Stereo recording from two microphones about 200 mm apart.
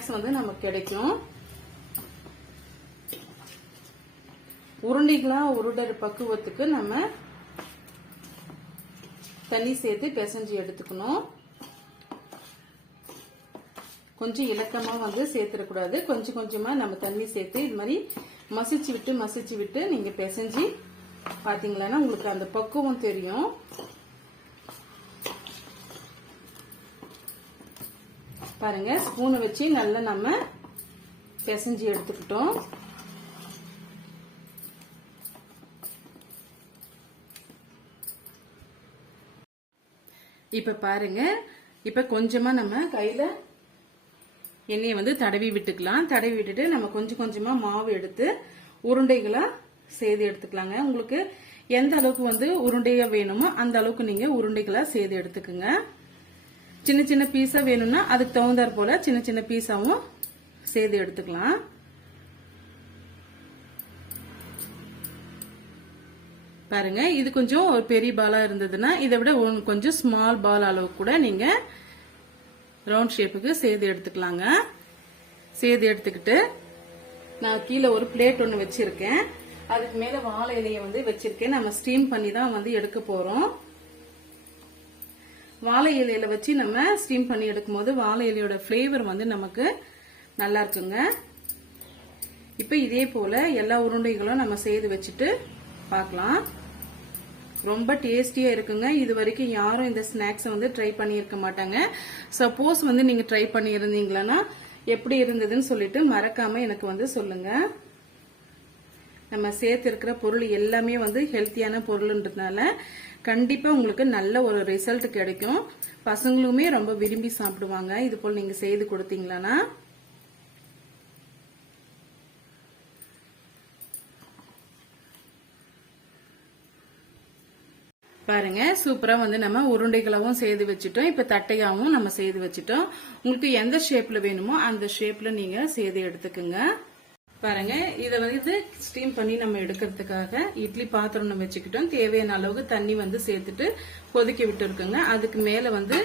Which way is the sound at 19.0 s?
25° right (ahead or behind).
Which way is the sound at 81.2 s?
40° right (ahead or behind).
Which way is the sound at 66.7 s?
55° right (ahead or behind).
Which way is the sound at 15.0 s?
20° right (ahead or behind).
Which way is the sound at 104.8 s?
30° right (ahead or behind).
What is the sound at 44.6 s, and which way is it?
Speech, 40° right (ahead or behind).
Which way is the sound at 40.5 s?
60° right (ahead or behind).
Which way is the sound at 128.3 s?
45° right (ahead or behind).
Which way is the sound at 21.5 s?
20° right (ahead or behind).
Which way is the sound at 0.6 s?
20° right (ahead or behind).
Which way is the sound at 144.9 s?
55° right (ahead or behind).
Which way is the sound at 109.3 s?
40° right (ahead or behind).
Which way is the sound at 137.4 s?
55° right (ahead or behind).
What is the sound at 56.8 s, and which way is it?
Speech, 45° right (ahead or behind).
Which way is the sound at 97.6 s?
45° right (ahead or behind).